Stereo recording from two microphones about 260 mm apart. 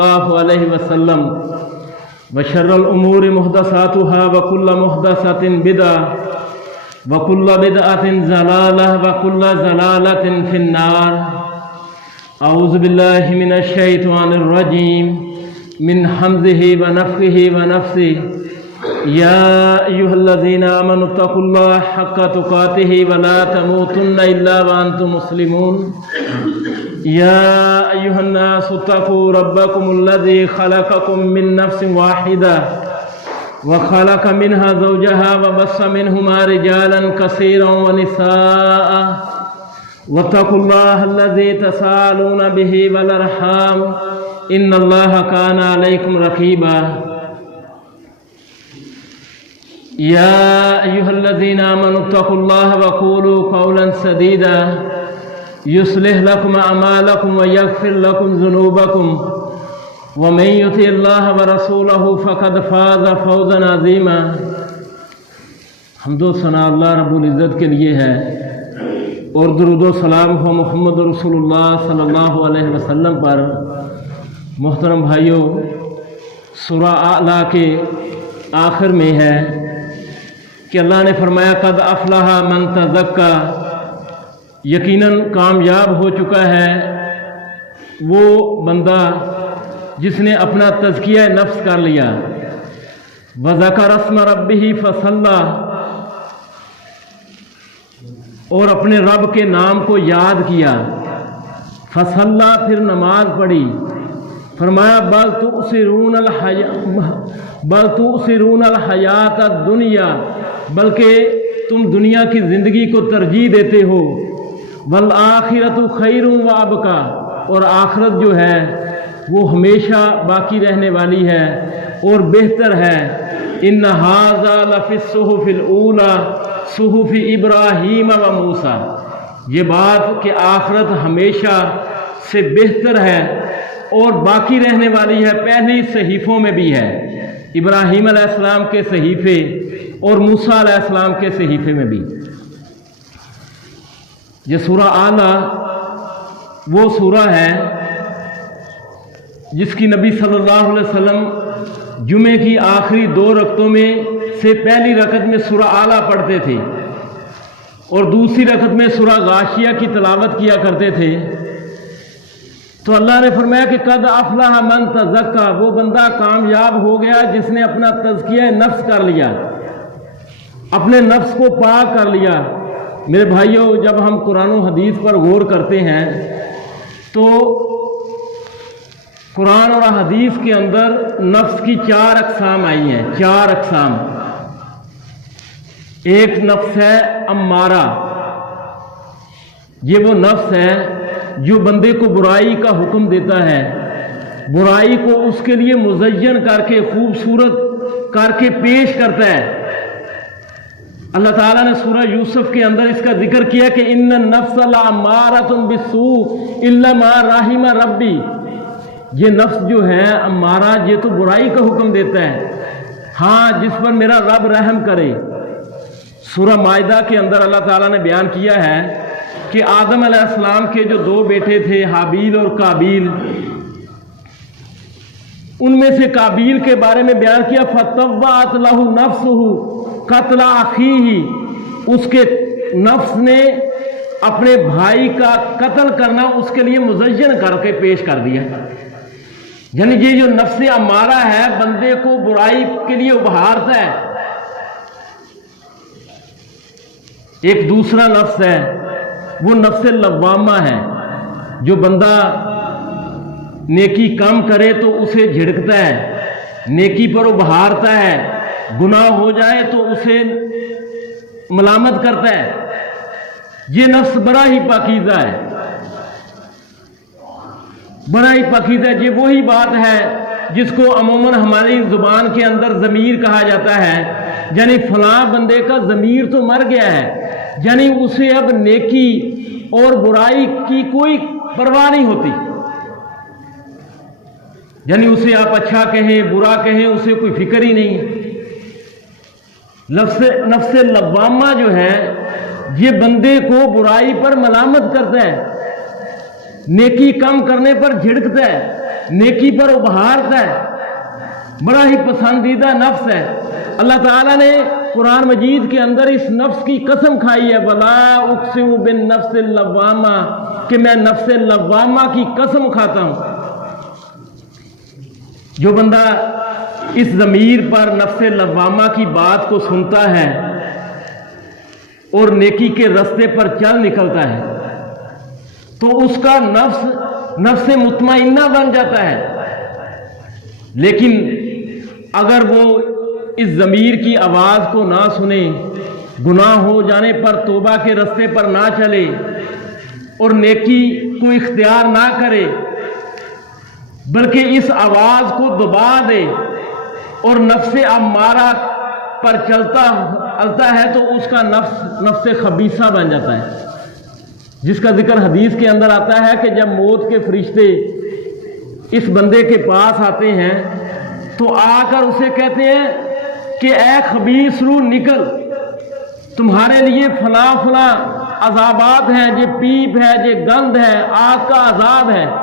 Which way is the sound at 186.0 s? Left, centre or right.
Left.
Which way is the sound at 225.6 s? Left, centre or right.
Left.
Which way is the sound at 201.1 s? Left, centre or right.
Left.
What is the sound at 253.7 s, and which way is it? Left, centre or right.
A man's voice, left.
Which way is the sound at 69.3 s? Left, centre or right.
Left.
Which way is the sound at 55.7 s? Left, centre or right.
Left.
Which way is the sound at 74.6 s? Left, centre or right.
Left.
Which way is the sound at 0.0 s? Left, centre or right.
Left.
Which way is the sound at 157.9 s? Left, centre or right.
Left.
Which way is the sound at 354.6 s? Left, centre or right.
Left.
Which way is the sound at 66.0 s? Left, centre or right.
Left.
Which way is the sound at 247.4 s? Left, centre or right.
Left.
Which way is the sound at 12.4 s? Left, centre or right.
Left.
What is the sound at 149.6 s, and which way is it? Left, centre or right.
A man's voice, left.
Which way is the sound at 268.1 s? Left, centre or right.
Left.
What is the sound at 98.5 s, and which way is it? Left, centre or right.
A man's voice, left.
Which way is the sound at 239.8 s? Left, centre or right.
Left.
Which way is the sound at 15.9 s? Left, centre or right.
Left.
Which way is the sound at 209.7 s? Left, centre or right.
Left.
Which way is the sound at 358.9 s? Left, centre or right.
Left.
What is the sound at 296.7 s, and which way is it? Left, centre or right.
A man's voice, left.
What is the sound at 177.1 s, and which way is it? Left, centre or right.
A man's voice, left.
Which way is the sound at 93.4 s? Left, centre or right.
Left.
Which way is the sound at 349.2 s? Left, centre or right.
Left.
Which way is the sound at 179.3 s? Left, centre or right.
Left.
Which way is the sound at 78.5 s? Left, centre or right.
Left.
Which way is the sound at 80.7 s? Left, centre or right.
Left.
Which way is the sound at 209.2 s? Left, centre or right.
Left.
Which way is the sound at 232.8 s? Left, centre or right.
Left.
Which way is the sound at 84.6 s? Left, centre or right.
Left.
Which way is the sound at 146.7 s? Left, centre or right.
Left.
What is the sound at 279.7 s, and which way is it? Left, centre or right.
A man's voice, left.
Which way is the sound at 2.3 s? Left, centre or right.
Left.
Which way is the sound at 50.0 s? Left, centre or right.
Left.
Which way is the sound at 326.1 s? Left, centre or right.
Left.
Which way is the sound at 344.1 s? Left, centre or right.
Left.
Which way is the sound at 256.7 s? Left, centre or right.
Left.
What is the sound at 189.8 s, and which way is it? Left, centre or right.
A man's voice, left.